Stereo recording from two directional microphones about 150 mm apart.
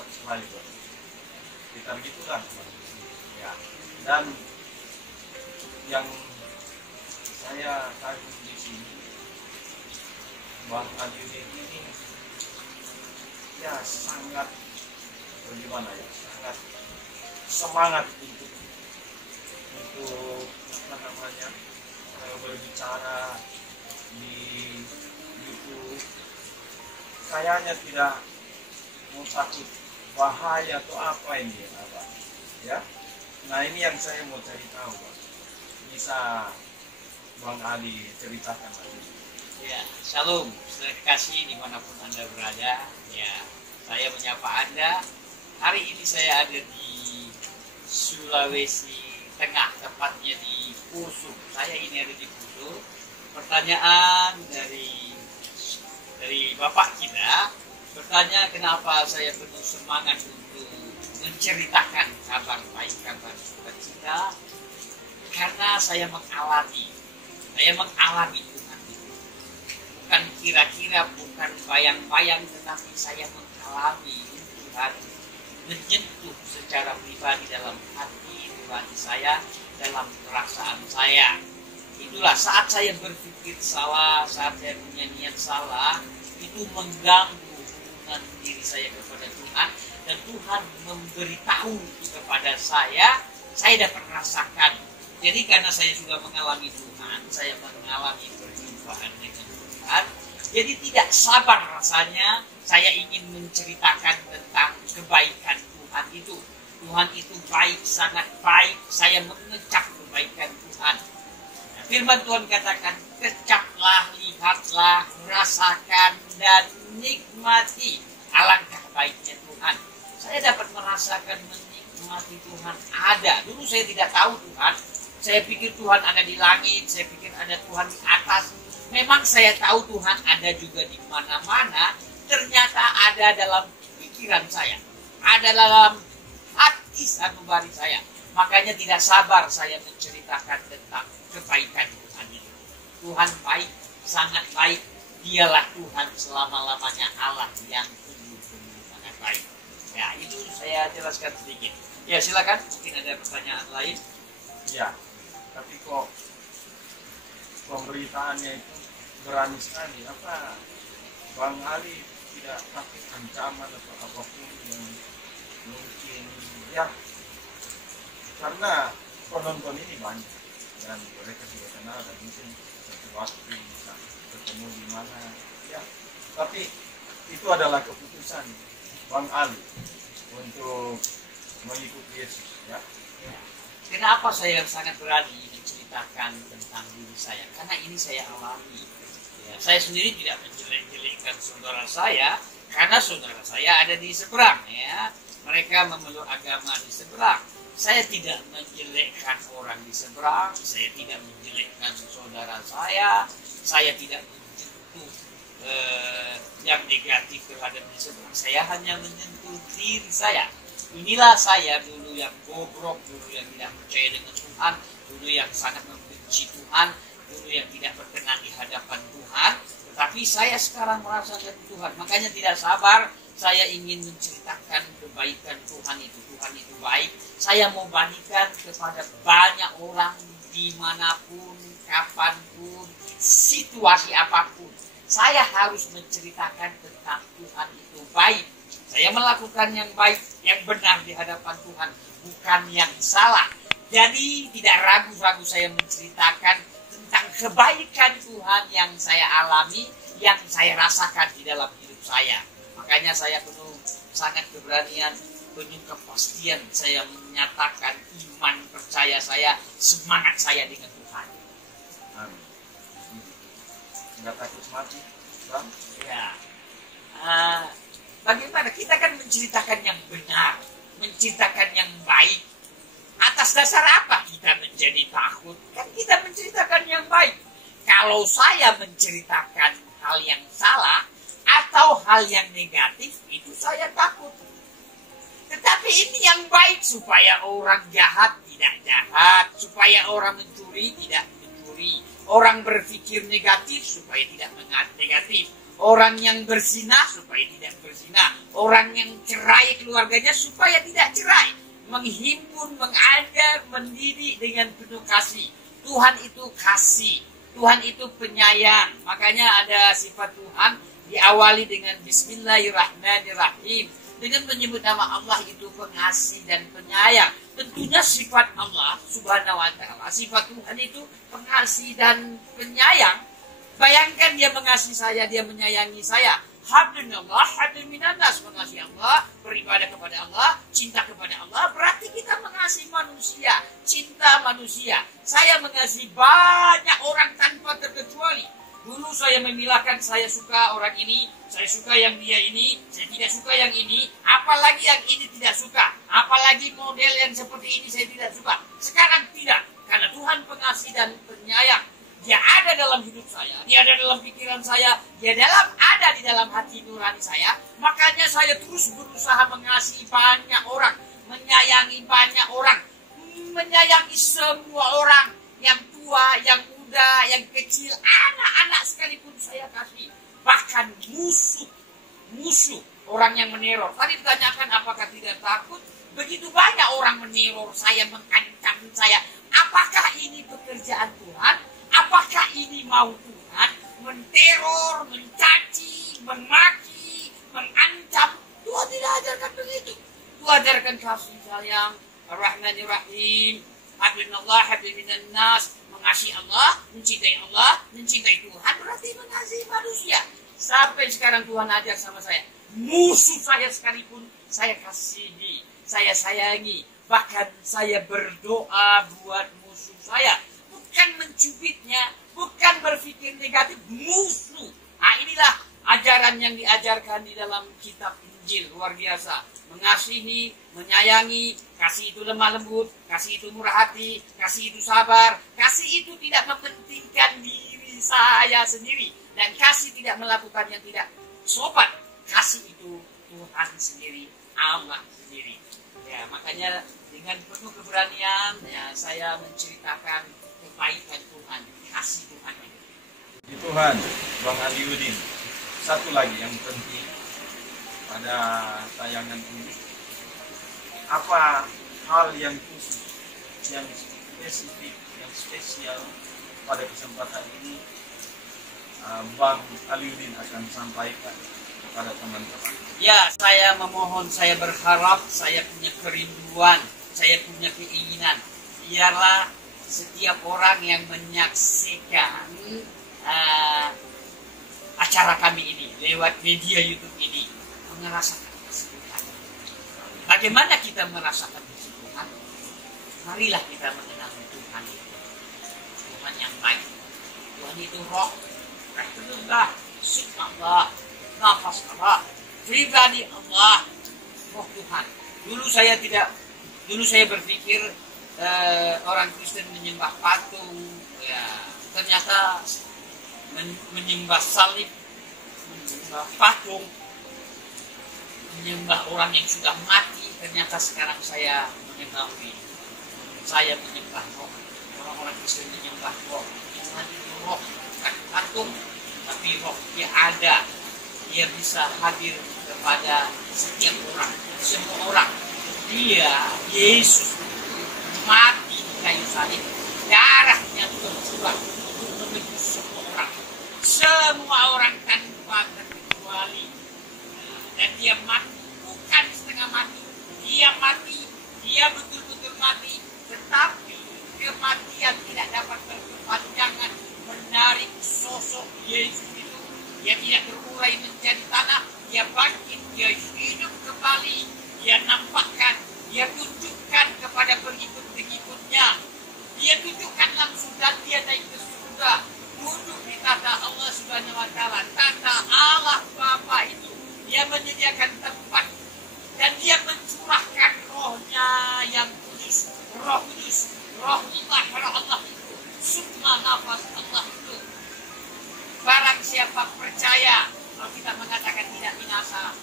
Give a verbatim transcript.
Nah itu sekitar gitulah ya. Dan yang saya kagum di sini, Bang Ajudan ini ya sangat bagaimana ya, sangat semangat untuk untuk apa namanya berbicara di YouTube. Kayaknya tidak mau takut bahaya atau apa ini apa ya. Nah ini yang saya mau cari tahu, Bang. Bisa Bang Ali ceritakan lagi. Ya, salam, saudara kasih dimanapun Anda berada. Ya, saya menyapa Anda. Hari ini saya ada di Sulawesi Tengah, tepatnya di Pusuk. Saya ini ada di Pusuk. Pertanyaan dari dari Bapak kita bertanya kenapa saya penuh semangat untuk menceritakan kabar baik, kabar sukacita, karena saya mengalami, saya mengalami Tuhan itu. Bukan kira-kira, bukan bayang-bayang, tetapi saya mengalami Tuhan menyentuh secara pribadi dalam hati nurani saya, dalam perasaan saya. Itulah saat saya berpikir salah, saat saya punya niat salah, itu mengganggu hubungan diri saya kepada Tuhan, dan Tuhan memberitahu kepada saya, saya dapat rasakan. Jadi karena saya juga mengalami Tuhan, saya mengalami perjumpaan dengan Tuhan, jadi tidak sabar rasanya saya ingin menceritakan tentang kebaikan Tuhan itu. Tuhan itu baik, sangat baik. Saya mengecap kebaikan Tuhan. Nah, firman Tuhan katakan, kecaplah, lihatlah, rasakan, dan nikmati alangkah baiknya Tuhan. Saya dapat merasakan, menikmati Tuhan ada. Dulu saya tidak tahu Tuhan. Saya pikir Tuhan ada di langit, saya pikir ada Tuhan di atas. Memang saya tahu Tuhan ada juga di mana-mana. Ternyata ada dalam pikiran saya, ada dalam hati sanubari saya. Makanya tidak sabar saya menceritakan tentang kebaikan Tuhan itu. Tuhan baik, sangat baik. Dialah Tuhan selama-lamanya, Allah yang sungguh-sungguh sangat baik. Ya, itu saya jelaskan sedikit. Ya, silakan. Mungkin ada pertanyaan lain. Ya, tapi kok pemberitaannya itu berani sekali. Apa Bang Ali tidak takut ancaman atau apapun yang mungkin ya, karena penonton ini banyak dan mereka juga kenal, dan mungkin satu waktu bisa ketemu di mana ya. Tapi itu adalah keputusan Bang Ali untuk mengikuti Yesus ya. Kenapa saya sangat berani menceritakan tentang diri saya? Karena ini saya alami. Ya, saya sendiri tidak menjelek-jelekkan saudara saya, karena saudara saya ada di seberang ya. Mereka memeluk agama di seberang. Saya tidak menjelekkan orang di seberang, saya tidak menjelekkan saudara saya, saya tidak menyentuh eh, yang negatif terhadap di seberang. Saya hanya menyentuh diri saya. Inilah saya dulu yang bobrok, dulu yang tidak percaya dengan Tuhan, dulu yang sangat membenci Tuhan, dulu yang tidak berkenan di hadapan Tuhan. Tetapi saya sekarang merasakan Tuhan. Makanya tidak sabar saya ingin menceritakan kebaikan Tuhan itu. Tuhan itu baik. Saya mau bagikan kepada banyak orang dimanapun, kapanpun, situasi apapun. Saya harus menceritakan tentang Tuhan itu baik. Saya melakukan yang baik, yang benar di hadapan Tuhan, bukan yang salah. Jadi tidak ragu-ragu saya menceritakan tentang kebaikan Tuhan yang saya alami, yang saya rasakan di dalam hidup saya. Makanya saya penuh sangat keberanian, penuh kepastian saya menyatakan iman percaya saya, semangat saya dengan Tuhan. Amin. Nggak takut mati, Bang? Ya. Uh, bagaimana kita kan menceritakan yang benar, menceritakan yang baik. Atas dasar apa kita menjadi takut? Kan kita menceritakan yang baik. Kalau saya menceritakan hal yang salah atau hal yang negatif, itu saya takut. Tetapi ini yang baik, supaya orang jahat tidak jahat, supaya orang mencuri tidak Orang berpikir negatif supaya tidak negatif. Orang yang berzina supaya tidak berzina. Orang yang cerai keluarganya supaya tidak cerai. Menghimpun, mengajar, mendidik dengan penuh kasih. Tuhan itu kasih. Tuhan itu penyayang. Makanya ada sifat Tuhan diawali dengan Bismillahirrahmanirrahim. Dengan menyebut nama Allah itu pengasih dan penyayang. Tentunya sifat Allah subhanahu wa ta'ala, sifat Tuhan itu pengasih dan penyayang. Bayangkan dia mengasihi saya, dia menyayangi saya. Hadunallah, hadun minanas. Mengasihi Allah, beribadah kepada Allah, cinta kepada Allah. Berarti kita mengasihi manusia, cinta manusia. Saya mengasihi banyak orang tanpa terkecuali. Dulu saya memilahkan, saya suka orang ini, saya suka yang dia ini, saya tidak suka yang ini, apalagi yang ini tidak suka, apalagi model yang seperti ini saya tidak suka. Sekarang tidak, karena Tuhan pengasih dan penyayang. Dia ada dalam hidup saya, dia ada dalam pikiran saya, dia dalam ada di dalam hati nurani saya. Makanya saya terus berusaha mengasihi banyak orang, menyayangi banyak orang, menyayangi semua orang, yang tua, yang muda, yang kecil, anak-anak sekalipun saya kasih. Bahkan musuh, musuh, orang yang meneror. Tadi ditanyakan apakah tidak takut? Begitu banyak orang meneror saya, mengancam saya. Apakah ini pekerjaan Tuhan? Apakah ini mau Tuhan? Menteror, mencaci, memaki, mengancam. Tuhan tidak ajarkan begitu. Tuhan ajarkan kasih sayang, Ar-Rahmanir-Rahim, Habibullah, Habibinan Nas, mengasihi Allah, mencintai Allah, mencintai Tuhan, berarti mengasihi manusia. Sampai sekarang Tuhan ajar sama saya, musuh saya sekalipun saya kasihi, saya sayangi. Bahkan saya berdoa buat musuh saya. Bukan mencubitnya, bukan berpikir negatif, musuh. Nah inilah ajaran yang diajarkan di dalam kitab Injil, luar biasa. Mengasihi, menyayangi, kasih itu lemah lembut, kasih itu murah hati, kasih itu sabar, kasih itu tidak mementingkan diri saya sendiri, dan kasih tidak melakukan yang tidak sopan. Kasih itu Tuhan sendiri, Allah sendiri. Ya, makanya dengan penuh keberanian ya saya menceritakan kebaikan Tuhan, kasih Tuhan. Di Tuhan, Bang Aliudin. Satu lagi yang penting pada tayangan ini, apa hal yang khusus, yang spesifik, yang spesial pada kesempatan ini Bang Aliudin akan sampaikan kepada teman-teman. Ya, saya memohon, saya berharap, saya punya kerinduan, saya punya keinginan, biarlah setiap orang yang menyaksikan uh, acara kami ini lewat media YouTube ini merasakan kasih Tuhan. Bagaimana kita merasakan kasih Tuhan? Marilah kita mengenal Tuhan itu, Tuhan yang baik. Tuhan itu roh, rahmatullah, sifat Allah, nafas Allah, pribadi Allah, roh Tuhan. Dulu saya tidak, dulu saya berpikir eh, orang Kristen menyembah patung, ya ternyata men menyembah salib, menyembah patung, menyembah orang yang sudah mati. Ternyata sekarang saya mengetahui, saya menyembah roh. Orang-orang Kristen menyembah roh. Tuhan itu roh, bukan patung, tapi roh. Dia ada, dia bisa hadir kepada setiap orang, semua orang. Dia, Yesus, mati di kayu salib, darahnya tercurah untuk menebus semua orang, semua orang tanpa terkecuali. Dan dia mati, bukan setengah mati, dia mati, dia betul-betul mati, tetapi kematian tidak dapat berkepanjangan menarik sosok Yesus itu. Dia tidak terurai menjadi tanah, dia bangkit, dia hidup kembali, dia nampakkan, dia tunjukkan kepada pengikut-pengikutnya, dia tunjukkan langsung dan dia naik ke surga, duduk di tata Allah Subhanahu wa Ta'ala, tata Allah Bapa itu. Dia menyediakan tempat dan dia mencurahkan rohnya yang kudus, roh kudus, roh Allah, roh Allah itu, sukma nafas Allah itu. Barang siapa percaya, kalau kita mengatakan tidak binasa,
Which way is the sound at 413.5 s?
15° left (ahead or behind).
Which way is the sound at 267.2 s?
15° left (ahead or behind).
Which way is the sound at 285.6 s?
15° left (ahead or behind).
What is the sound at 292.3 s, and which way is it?
A woman's voice, 10° left (ahead or behind).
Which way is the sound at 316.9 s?
15° left (ahead or behind).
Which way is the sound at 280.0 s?
15° left (ahead or behind).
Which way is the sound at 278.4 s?
15° left (ahead or behind).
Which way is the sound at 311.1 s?
10° left (ahead or behind).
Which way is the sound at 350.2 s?
15° left (ahead or behind).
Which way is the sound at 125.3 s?
10° left (ahead or behind).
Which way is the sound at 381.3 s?
10° left (ahead or behind).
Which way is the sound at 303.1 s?
15° left (ahead or behind).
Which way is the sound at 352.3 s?
15° left (ahead or behind).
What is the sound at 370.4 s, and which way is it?
A woman's voice, 10° left (ahead or behind).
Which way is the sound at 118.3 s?
5° left (ahead or behind).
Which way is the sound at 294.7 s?
15° left (ahead or behind).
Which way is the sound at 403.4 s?
15° left (ahead or behind).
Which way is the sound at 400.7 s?
15° left (ahead or behind).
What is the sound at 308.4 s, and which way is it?
Speech, 15° left (ahead or behind).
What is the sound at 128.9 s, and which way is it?
A woman's voice, 10° left (ahead or behind).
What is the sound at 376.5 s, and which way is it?
A woman's voice, 15° left (ahead or behind).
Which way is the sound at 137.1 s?
10° left (ahead or behind).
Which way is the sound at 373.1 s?
10° left (ahead or behind).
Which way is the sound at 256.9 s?
10° left (ahead or behind).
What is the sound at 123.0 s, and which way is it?
A woman's voice, 5° left (ahead or behind).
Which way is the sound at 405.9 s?
20° left (ahead or behind).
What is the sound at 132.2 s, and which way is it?
A woman's voice, 10° left (ahead or behind).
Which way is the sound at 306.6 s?
15° left (ahead or behind).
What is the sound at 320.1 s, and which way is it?
Speech, 15° left (ahead or behind).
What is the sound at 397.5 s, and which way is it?
A woman's voice, 20° left (ahead or behind).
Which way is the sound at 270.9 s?
15° left (ahead or behind).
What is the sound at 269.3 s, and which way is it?
A woman's voice, 20° left (ahead or behind).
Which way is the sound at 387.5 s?
15° left (ahead or behind).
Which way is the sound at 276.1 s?
20° left (ahead or behind).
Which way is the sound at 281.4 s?
15° left (ahead or behind).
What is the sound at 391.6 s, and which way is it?
A woman's voice, 15° left (ahead or behind).